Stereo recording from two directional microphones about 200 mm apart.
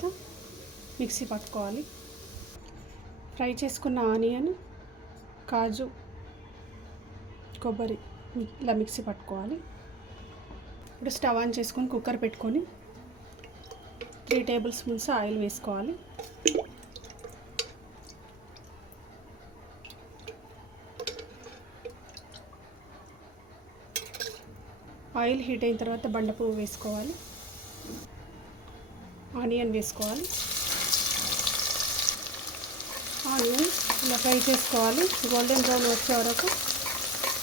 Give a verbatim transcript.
మొత్తం మిక్సీ పట్టుకోవాలి. ఫ్రై చేసుకున్న ఆనియన్, కాజు, కొబ్బరి ఇలా మిక్సీ పట్టుకోవాలి. ఇప్పుడు స్టవ్ ఆన్ చేసుకొని కుక్కర్ పెట్టుకొని త్రీ టేబుల్ స్పూన్స్ ఆయిల్ వేసుకోవాలి. ఆయిల్ హీట్ అయిన తర్వాత బండ పువ్వు వేసుకోవాలి. ఆనియన్ వేసుకోవాలి. ఆనియన్ ఇలా ఫ్రై చేసుకోవాలి. గోల్డెన్ బ్రౌన్ వచ్చే వరకు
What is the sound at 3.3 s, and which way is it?
A woman's voice, 30° right (ahead or behind).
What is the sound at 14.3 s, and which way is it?
A woman's voice, 30° right (ahead or behind).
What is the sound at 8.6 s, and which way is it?
A woman's voice, 30° right (ahead or behind).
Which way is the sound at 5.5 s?
30° right (ahead or behind).